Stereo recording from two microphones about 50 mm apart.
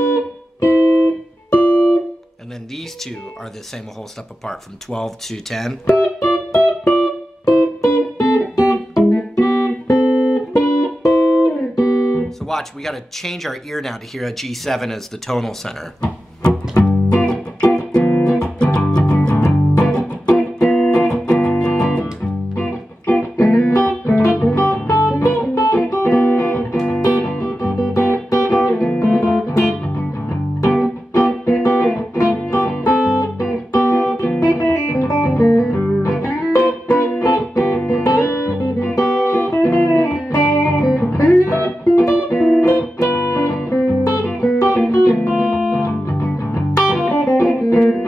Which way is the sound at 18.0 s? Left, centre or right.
Left.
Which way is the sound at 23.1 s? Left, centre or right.
Left.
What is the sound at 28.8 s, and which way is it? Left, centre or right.
Guitar, left.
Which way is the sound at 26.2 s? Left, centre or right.
Left.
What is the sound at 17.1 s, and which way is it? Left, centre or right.
Music, left.